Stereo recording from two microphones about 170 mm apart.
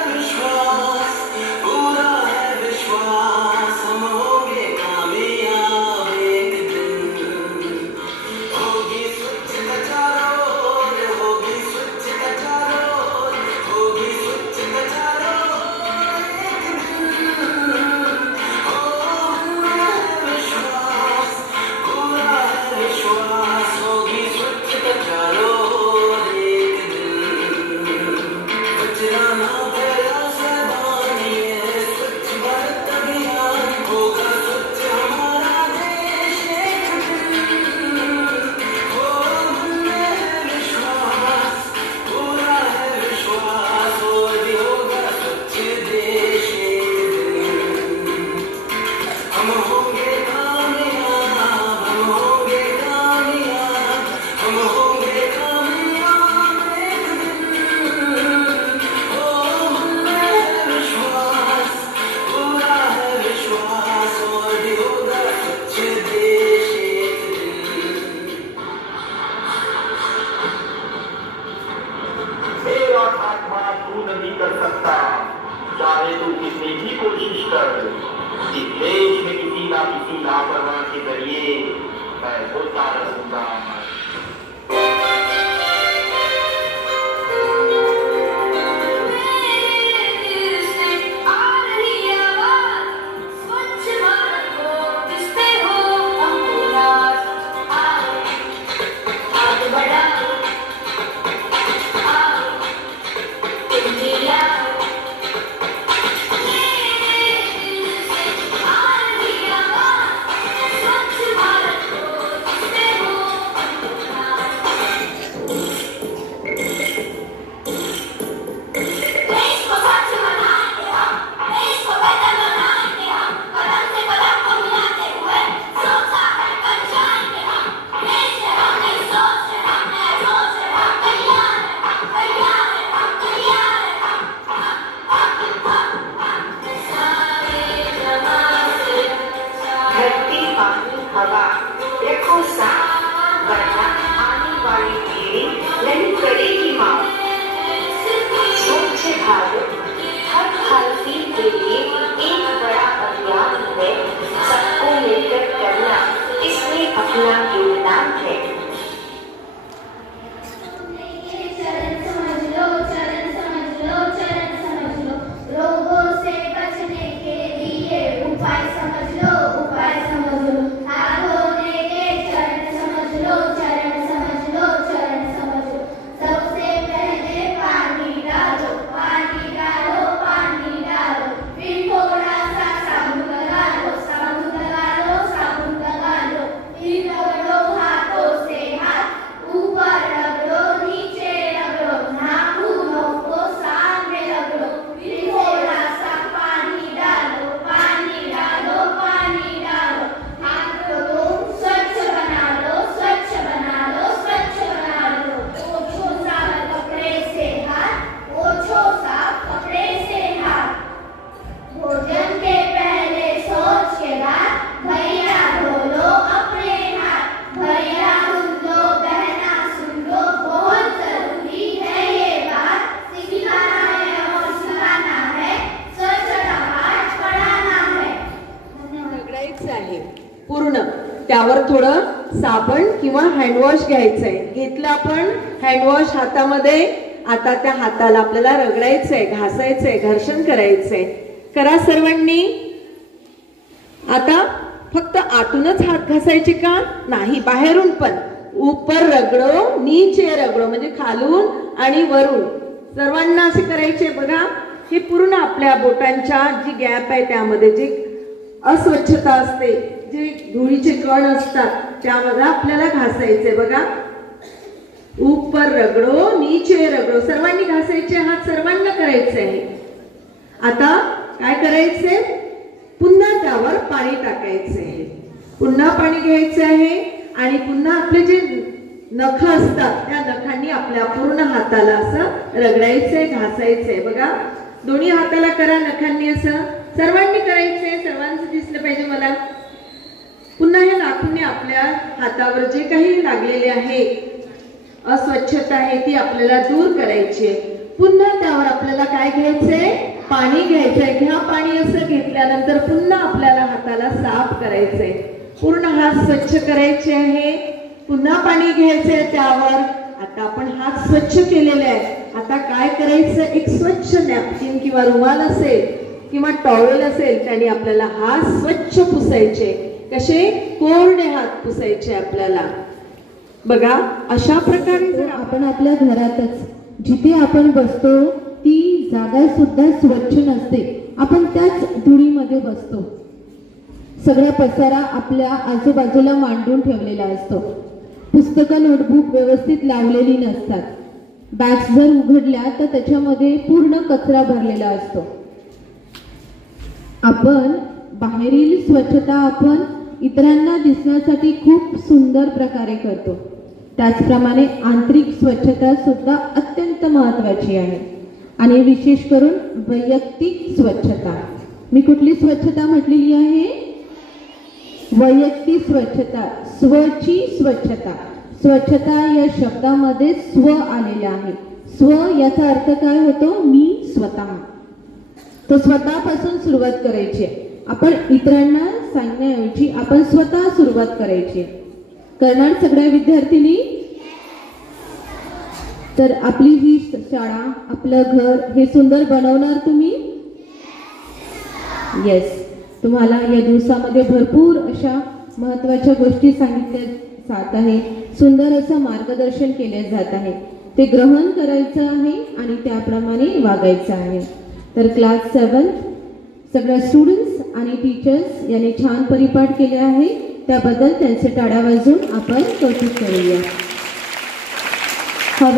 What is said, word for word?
तू नहीं कर सकता, चाहे तू कितनी भी कोशिश कर। इस देश में किसी ना किसी लापरवाह के जरिए मैं होता रहूंगा। भोजन के पहले सोच के बाद भैया धो लो अपने हाथ। भैया सुन लो, बहना सुन लो, बहुत जरूरी है ये बात। सिखाना है और सिखाना है, स्वच्छता पाठ पढ़ाना है। सगळं एक झाले पूर्ण। त्यावर थोडं साबण किंवा हँडवॉश घ्यायचंय। घेतलं आपण हँडवॉश हातामध्ये। आता त्या हाताला आपल्याला रगडायचंय, घासायचंय, घर्षण करायचंय। करा सर्वांनी। आता फक्त आतूनच हात घासायचे का नाही, बाहेरून पण। ऊपर रगडो नीचे रगडो म्हणजे खालून आणि वरून सर्वांना असे करायचे बघा। हे पूर्ण आपल्या बोटांच्या जी गॅप आहे त्यामध्ये जी अस्वच्छता असते, जे धुळीचे कण असतात त्यामध्ये आपल्याला घासायचे बघा। ऊपर रगडो नीचे रगडो सर्वांनी घासायचे हात, सर्वांना करायचे आहे। आता काय करायचे, पुन्हा त्यावर पाणी टाकायचे आहे। पुन्हा पाणी घ्यायचे आहे आणि पुन्हा आपले जे नख असतात त्या नखांनी आपल्या पूर्ण हाताला असं रगडायचे, घासायचे बघा। दोन्ही हाताला करा नखांनी असं, सर्वांनी करायचे, सर्वांचं दिसलं पाहिजे मला। पुन्हा हे नाखूनने आपल्या हातावर जे काही लागलेले आहे अस्वच्छता आहे ती आपल्याला दूर करायची आहे। पुन्हा त्यावर आपल्याला काय घ्यायचंय, पाणी घ्यायचंय। घ्या पाणी। असं घेतल्यानंतर पुन्हा आपल्याला हाताला साफ करायचंय, पूर्ण हात स्वच्छ करायचे आहे। पुन्हा पाणी घ्यायचंय त्यावर। आता आपण हात स्वच्छ केलेले आहे। आता काय करायचं, एक स्वच्छ नॅपकिन किंवा रुमाल असेल किंवा टॉवेल असेल त्याने आपल्याला हात स्वच्छ पुसायचे। कसे, कोरडे हात पुसायचे आपल्याला बघा। अशा प्रकारे जर आपण आपल्या घरातच जिथे आपण बसतो ती जागा सुद्धा स्वच्छ नसते, आपण त्याच धुळीमध्ये बसतो। सगळा पसारा आपल्या आजूबाजूला मांडून ठेवलेला असतो। पुस्तकं नोटबुक व्यवस्थित लावलेली नसतात। बॅग्स जर उघडल्या तर त्याच्यामध्ये पूर्ण कचरा भरलेला असतो। आपण बाहेरील स्वच्छता आपण इतरांना दिसण्यासाठी खूप सुंदर प्रकारे करतो, त्याचप्रमाणे आंतरिक स्वच्छता सुद्धा अत्यंत महत्त्वाची आहे आणि विशेष करून वैयक्तिक स्वच्छता। मी कुठली स्वच्छता म्हटलेली आहे, वैयक्तिक स्वच्छता, स्वची स्वच्छता। स्वच्छता या शब्दामध्ये स्व आलेला आहे। स्व याचा अर्थ काय होतो, मी स्वतः। तो स्वतःपासून सुरुवात करायची। आपण इतरांना सांगण्याऐवजी आपण स्वतः सुरुवात करायची। करणार सगळ्या विद्यार्थ्यांनी? तर आपली ही शाळा, आपलं घर हे सुंदर बनवणार तुम्ही? येस। तुम्हाला या दिवसामध्ये भरपूर अशा महत्त्वाच्या गोष्टी सांगितल्या जात आहे, सुंदर असं मार्गदर्शन केले जात आहे। ते ग्रहण करायचं आहे आणि त्याप्रमाणे वागायचं आहे। तर क्लास सेवन सगळ्या स्टुडंट्स आणि टीचर्स यांनी छान परिपाठ केले आहे, त्याबद्दल त्यांचे टाळ्या वाजवून आपण कौतुक करूया।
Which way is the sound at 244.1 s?
55° left (ahead or behind).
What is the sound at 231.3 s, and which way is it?
A woman's voice, 30° left (ahead or behind).